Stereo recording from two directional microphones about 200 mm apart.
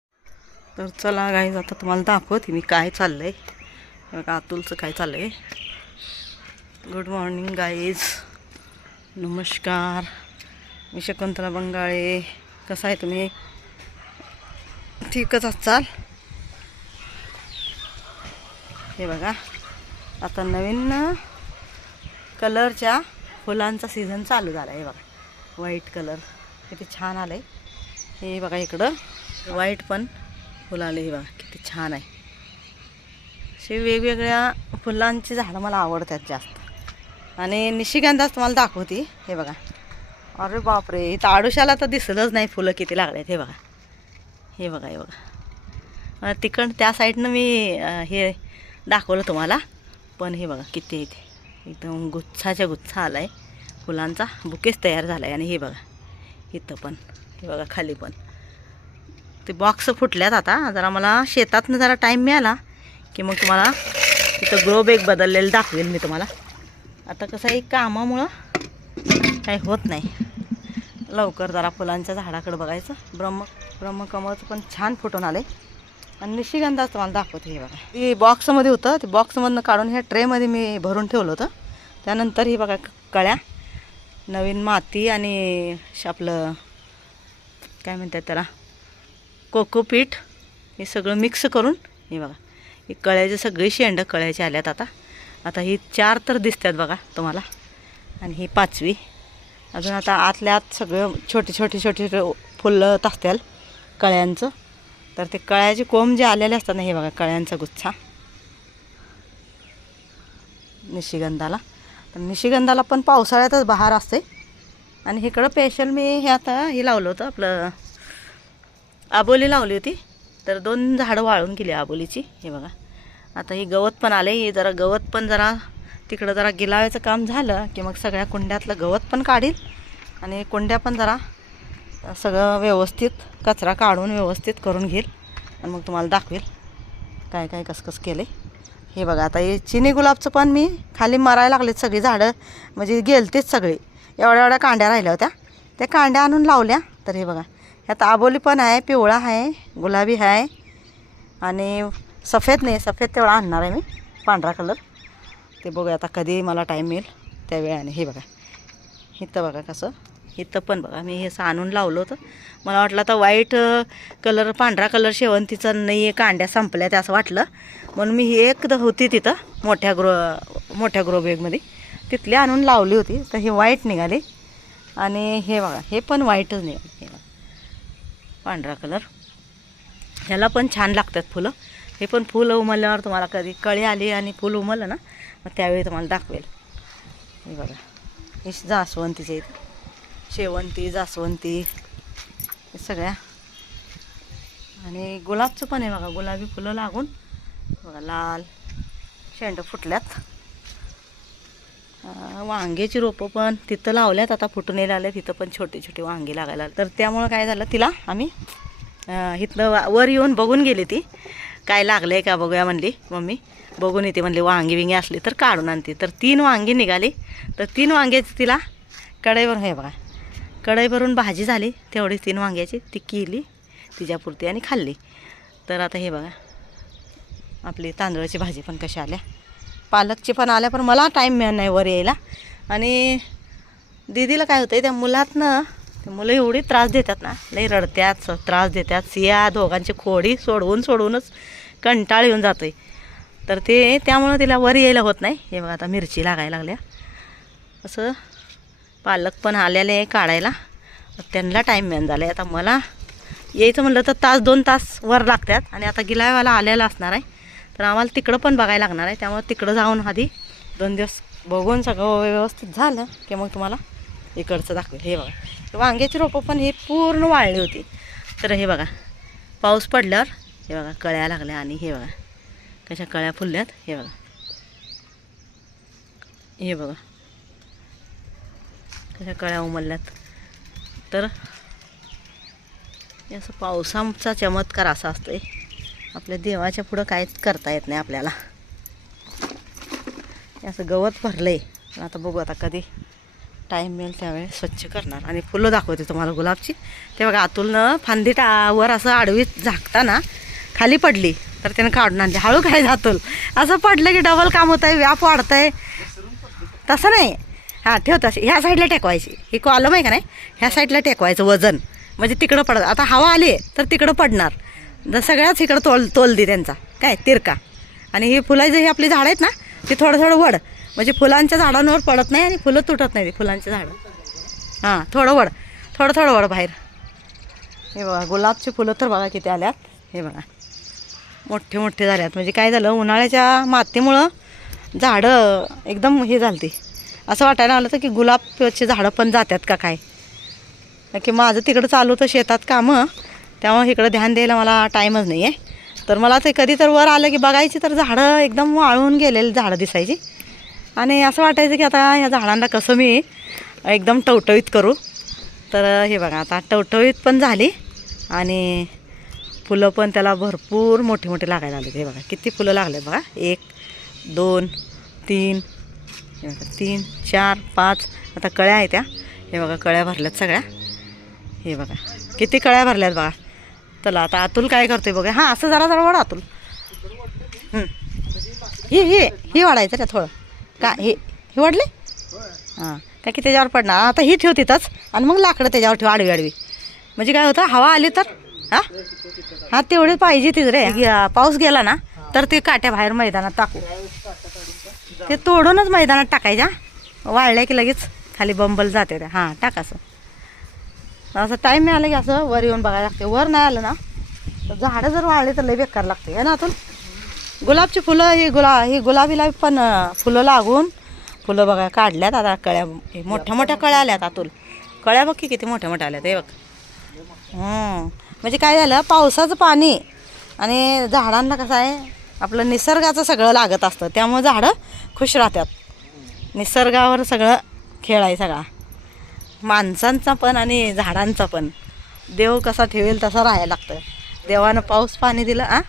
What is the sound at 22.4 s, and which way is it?
Speech, 10° left (ahead or behind).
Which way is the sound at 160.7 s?
10° left (ahead or behind).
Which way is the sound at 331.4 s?
Centre (ahead or behind).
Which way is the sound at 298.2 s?
10° left (ahead or behind).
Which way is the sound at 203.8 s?
25° left (ahead or behind).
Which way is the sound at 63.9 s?
Centre (ahead or behind).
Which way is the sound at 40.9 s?
10° right (ahead or behind).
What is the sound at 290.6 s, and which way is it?
Speech, 10° right (ahead or behind).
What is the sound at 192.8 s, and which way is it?
Speech, centre (ahead or behind).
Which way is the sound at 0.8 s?
Centre (ahead or behind).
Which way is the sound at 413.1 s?
5° left (ahead or behind).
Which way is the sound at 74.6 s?
Centre (ahead or behind).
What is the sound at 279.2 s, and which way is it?
Speech, 5° right (ahead or behind).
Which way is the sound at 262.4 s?
15° left (ahead or behind).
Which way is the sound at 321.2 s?
15° left (ahead or behind).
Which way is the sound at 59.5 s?
Centre (ahead or behind).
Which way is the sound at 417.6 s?
15° right (ahead or behind).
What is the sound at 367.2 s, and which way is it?
Speech, 5° right (ahead or behind).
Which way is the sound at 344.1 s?
Centre (ahead or behind).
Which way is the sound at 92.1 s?
5° right (ahead or behind).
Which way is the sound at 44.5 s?
10° left (ahead or behind).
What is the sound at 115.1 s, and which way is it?
Speech, 25° left (ahead or behind).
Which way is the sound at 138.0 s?
10° right (ahead or behind).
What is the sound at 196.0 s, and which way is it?
Speech, 20° left (ahead or behind).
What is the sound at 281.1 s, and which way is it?
Speech, centre (ahead or behind).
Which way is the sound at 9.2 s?
15° left (ahead or behind).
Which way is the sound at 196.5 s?
5° left (ahead or behind).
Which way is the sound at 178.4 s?
5° right (ahead or behind).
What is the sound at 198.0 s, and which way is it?
Speech, centre (ahead or behind).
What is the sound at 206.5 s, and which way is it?
Speech, 5° left (ahead or behind).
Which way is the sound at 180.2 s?
10° right (ahead or behind).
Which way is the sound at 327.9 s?
15° right (ahead or behind).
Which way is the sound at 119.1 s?
Centre (ahead or behind).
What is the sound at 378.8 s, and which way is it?
A woman's voice, 15° right (ahead or behind).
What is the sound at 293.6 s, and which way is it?
A woman's voice, 10° left (ahead or behind).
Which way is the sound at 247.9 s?
Centre (ahead or behind).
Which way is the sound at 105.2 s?
10° right (ahead or behind).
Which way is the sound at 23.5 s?
10° left (ahead or behind).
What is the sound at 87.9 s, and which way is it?
Speech, 10° left (ahead or behind).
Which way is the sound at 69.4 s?
Centre (ahead or behind).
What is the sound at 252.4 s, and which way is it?
Speech, centre (ahead or behind).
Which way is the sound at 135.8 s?
5° right (ahead or behind).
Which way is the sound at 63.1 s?
5° left (ahead or behind).